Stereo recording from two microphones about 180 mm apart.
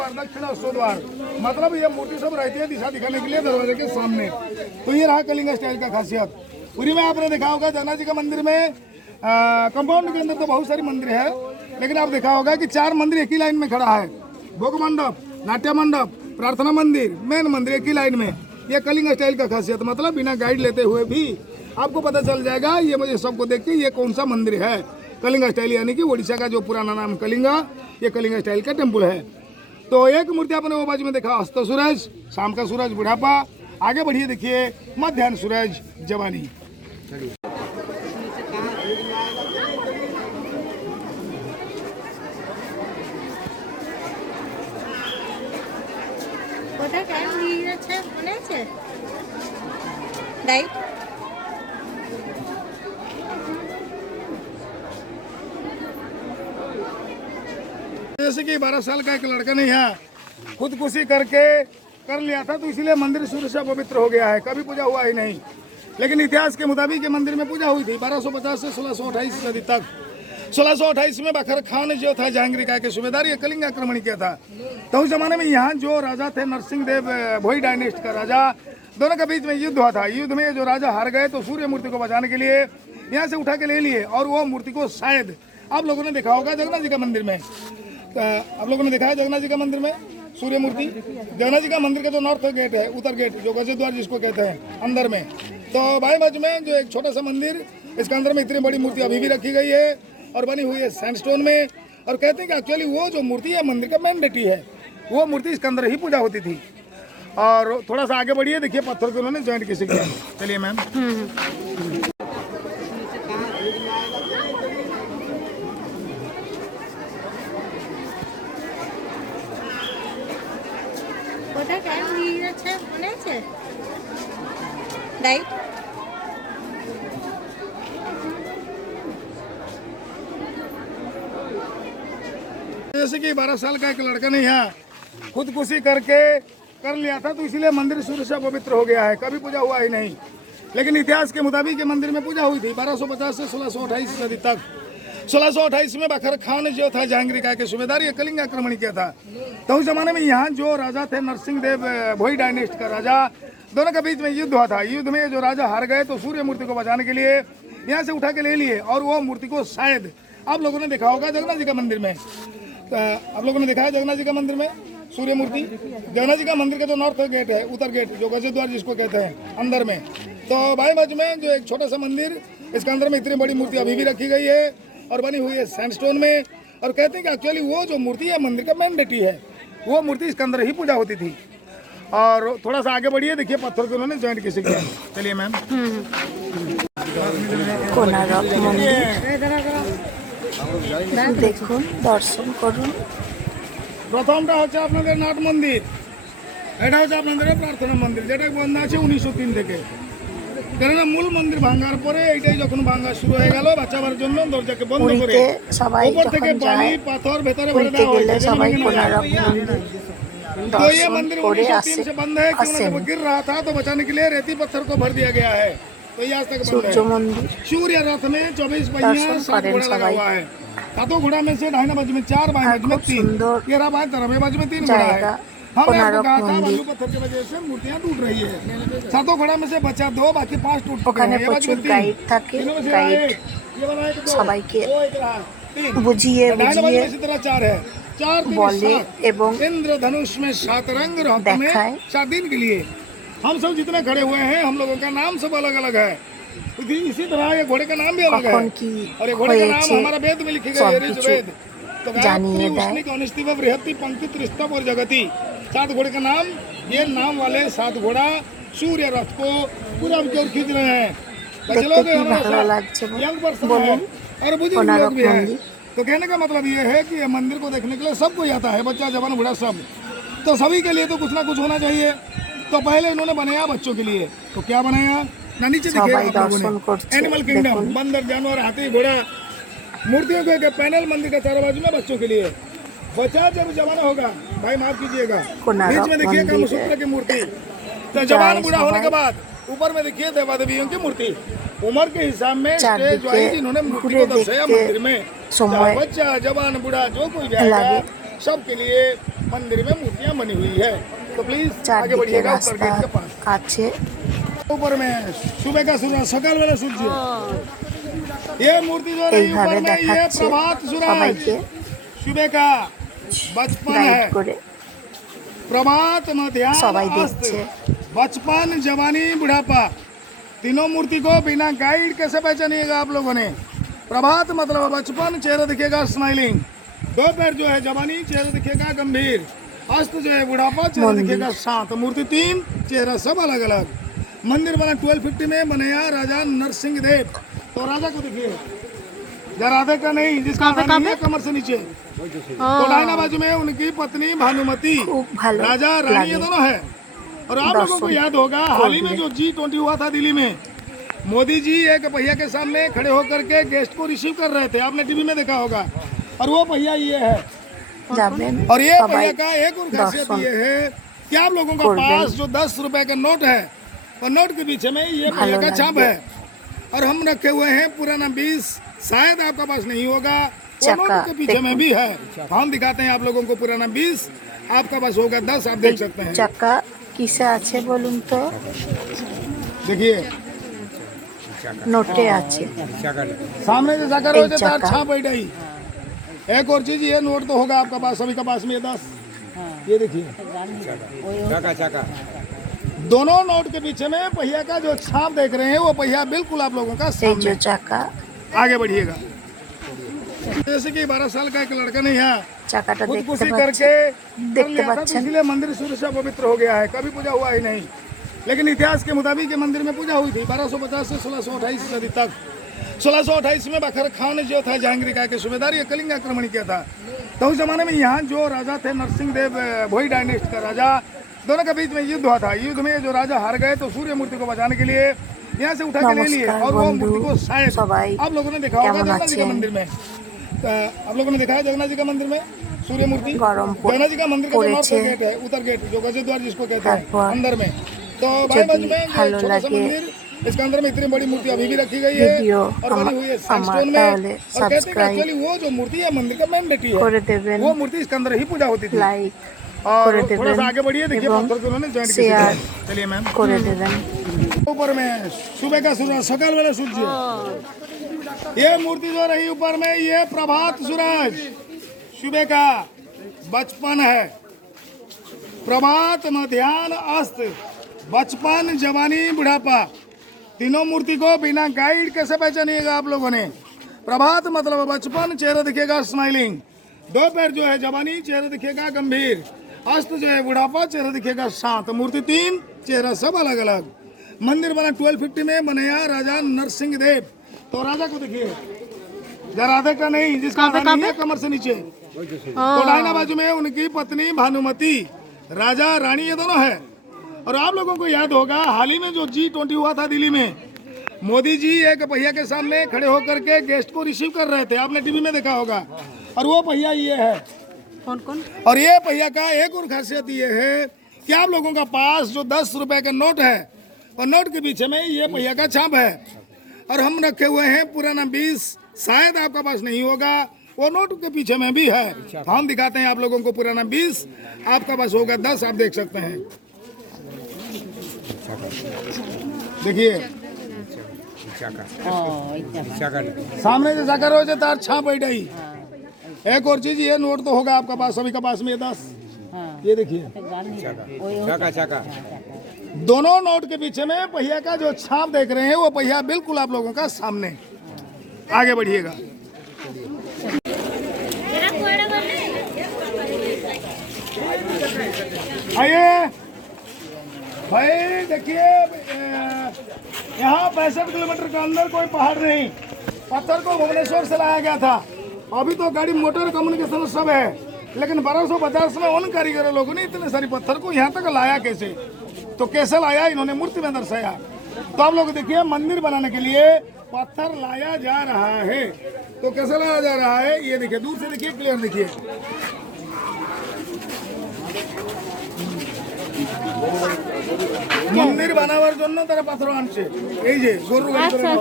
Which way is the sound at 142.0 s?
25° right (ahead or behind).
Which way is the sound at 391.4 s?
35° right (ahead or behind).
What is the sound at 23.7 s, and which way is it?
A man's voice, centre (ahead or behind).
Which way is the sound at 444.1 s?
15° right (ahead or behind).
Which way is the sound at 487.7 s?
35° left (ahead or behind).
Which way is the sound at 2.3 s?
15° right (ahead or behind).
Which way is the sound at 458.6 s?
50° left (ahead or behind).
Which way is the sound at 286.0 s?
65° right (ahead or behind).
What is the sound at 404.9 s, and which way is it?
A man's voice, 10° right (ahead or behind).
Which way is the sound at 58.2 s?
50° left (ahead or behind).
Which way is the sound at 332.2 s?
30° left (ahead or behind).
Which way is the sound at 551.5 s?
75° right (ahead or behind).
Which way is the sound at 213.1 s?
15° right (ahead or behind).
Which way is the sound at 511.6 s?
40° left (ahead or behind).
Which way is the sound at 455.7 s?
45° left (ahead or behind).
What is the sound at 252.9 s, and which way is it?
A man's voice, 45° right (ahead or behind).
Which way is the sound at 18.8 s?
50° right (ahead or behind).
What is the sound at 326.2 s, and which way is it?
Speech, 20° right (ahead or behind).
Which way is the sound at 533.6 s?
15° left (ahead or behind).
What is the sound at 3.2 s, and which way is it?
A man's voice, 65° right (ahead or behind).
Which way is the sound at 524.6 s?
50° left (ahead or behind).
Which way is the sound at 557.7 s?
60° left (ahead or behind).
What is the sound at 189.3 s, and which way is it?
A man's voice, 70° right (ahead or behind).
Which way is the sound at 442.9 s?
50° right (ahead or behind).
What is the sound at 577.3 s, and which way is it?
Speech, 50° right (ahead or behind).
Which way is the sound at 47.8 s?
70° right (ahead or behind).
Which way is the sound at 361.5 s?
45° left (ahead or behind).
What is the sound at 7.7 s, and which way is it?
Speech, 25° right (ahead or behind).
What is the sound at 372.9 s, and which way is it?
A man's voice, 40° left (ahead or behind).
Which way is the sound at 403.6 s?
10° left (ahead or behind).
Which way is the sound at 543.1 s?
30° left (ahead or behind).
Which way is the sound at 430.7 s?
40° right (ahead or behind).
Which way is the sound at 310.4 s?
50° left (ahead or behind).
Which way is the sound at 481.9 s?
20° left (ahead or behind).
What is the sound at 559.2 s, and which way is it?
Speech, 35° left (ahead or behind).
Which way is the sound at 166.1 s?
45° right (ahead or behind).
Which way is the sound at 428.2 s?
25° right (ahead or behind).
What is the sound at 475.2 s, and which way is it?
A man's voice, 25° left (ahead or behind).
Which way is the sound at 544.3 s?
20° left (ahead or behind).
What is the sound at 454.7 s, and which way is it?
Speech, 10° left (ahead or behind).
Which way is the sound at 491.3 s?
25° left (ahead or behind).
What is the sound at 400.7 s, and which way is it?
A man's voice, 50° left (ahead or behind).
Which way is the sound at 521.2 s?
55° left (ahead or behind).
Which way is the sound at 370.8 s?
15° right (ahead or behind).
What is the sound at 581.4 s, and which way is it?
Speech, 30° right (ahead or behind).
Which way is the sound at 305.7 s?
45° left (ahead or behind).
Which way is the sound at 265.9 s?
50° right (ahead or behind).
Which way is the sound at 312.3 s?
40° left (ahead or behind).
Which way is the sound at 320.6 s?
45° left (ahead or behind).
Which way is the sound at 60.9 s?
15° left (ahead or behind).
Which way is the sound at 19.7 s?
35° right (ahead or behind).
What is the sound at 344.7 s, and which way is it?
A man's voice, 50° left (ahead or behind).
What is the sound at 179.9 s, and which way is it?
Speech, 20° right (ahead or behind).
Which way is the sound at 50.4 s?
55° right (ahead or behind).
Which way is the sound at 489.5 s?
25° left (ahead or behind).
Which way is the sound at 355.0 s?
40° left (ahead or behind).